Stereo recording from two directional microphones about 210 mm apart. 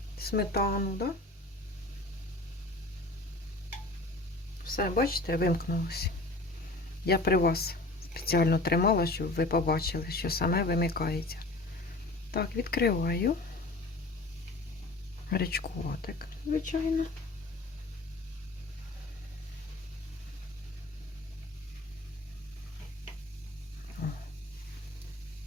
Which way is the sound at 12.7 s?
50° left (ahead or behind).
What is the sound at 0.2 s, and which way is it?
Speech, 50° left (ahead or behind).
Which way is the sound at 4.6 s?
45° left (ahead or behind).